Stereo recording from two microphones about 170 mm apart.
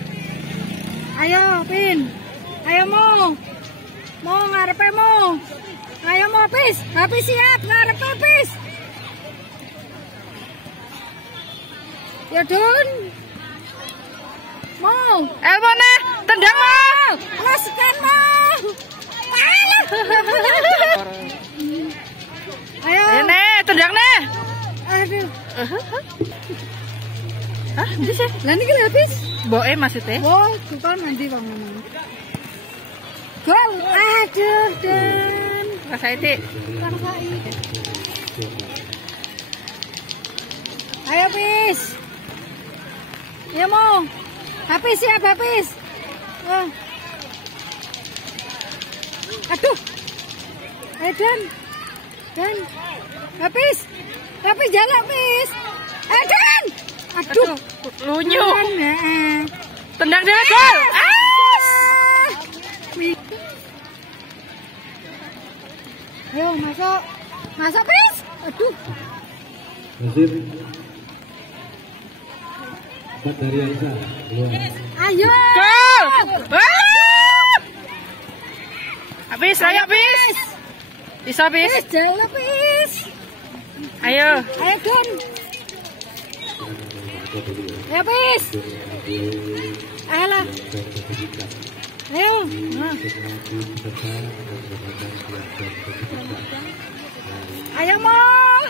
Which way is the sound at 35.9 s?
10° right (ahead or behind).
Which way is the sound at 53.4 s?
50° left (ahead or behind).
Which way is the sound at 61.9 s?
55° left (ahead or behind).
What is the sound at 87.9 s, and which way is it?
Speech, 35° left (ahead or behind).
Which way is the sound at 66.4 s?
55° left (ahead or behind).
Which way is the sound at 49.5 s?
40° left (ahead or behind).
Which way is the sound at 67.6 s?
70° left (ahead or behind).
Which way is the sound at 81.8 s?
75° left (ahead or behind).